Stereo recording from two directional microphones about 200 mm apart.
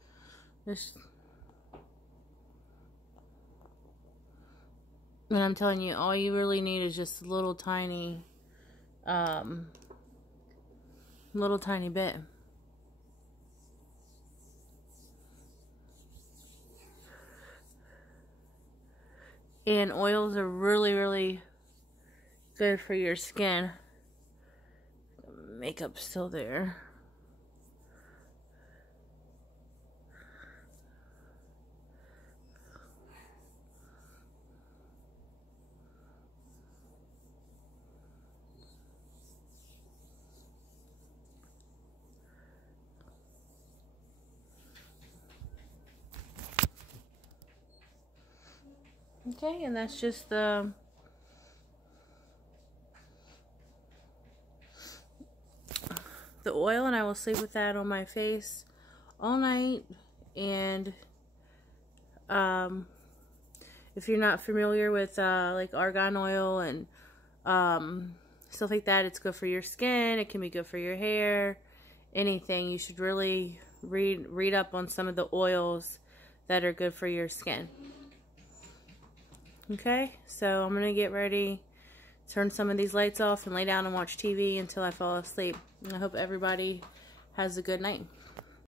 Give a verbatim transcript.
This, and I'm telling you, all you really need is just a little tiny, um, little tiny bit. And oils are really, really good for your skin. Makeup's still there. Okay, and that's just the the oil, and I will sleep with that on my face all night. And um, if you're not familiar with uh, like argan oil and um, stuff like that, it's good for your skin. It can be good for your hair, anything. You should really read read up on some of the oils that are good for your skin. Okay, so I'm going to get ready, turn some of these lights off, and lay down and watch T V until I fall asleep. And I hope everybody has a good night.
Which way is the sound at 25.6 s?
Centre (ahead or behind).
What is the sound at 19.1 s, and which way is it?
Speech, 5° left (ahead or behind).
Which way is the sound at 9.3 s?
5° left (ahead or behind).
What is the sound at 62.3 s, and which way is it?
Speech, 10° left (ahead or behind).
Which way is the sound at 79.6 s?
10° left (ahead or behind).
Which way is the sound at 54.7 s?
20° left (ahead or behind).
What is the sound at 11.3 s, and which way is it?
Speech, 10° left (ahead or behind).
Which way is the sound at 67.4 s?
15° left (ahead or behind).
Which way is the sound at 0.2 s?
15° left (ahead or behind).